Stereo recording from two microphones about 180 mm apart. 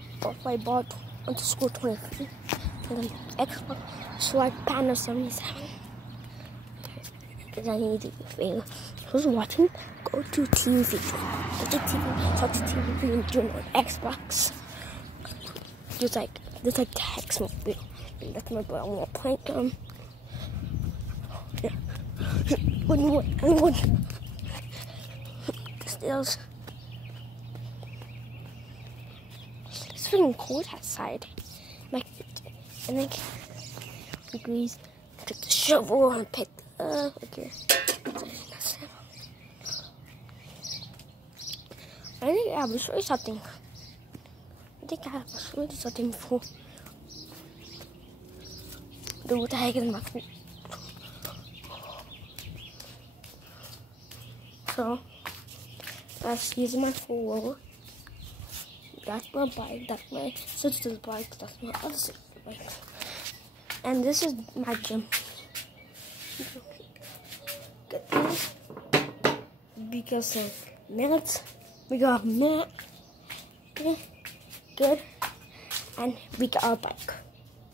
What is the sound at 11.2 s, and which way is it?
Speech, 10° left (ahead or behind).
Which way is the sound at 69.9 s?
50° left (ahead or behind).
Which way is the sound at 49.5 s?
Centre (ahead or behind).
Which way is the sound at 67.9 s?
20° left (ahead or behind).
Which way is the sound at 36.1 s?
25° left (ahead or behind).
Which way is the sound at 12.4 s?
10° right (ahead or behind).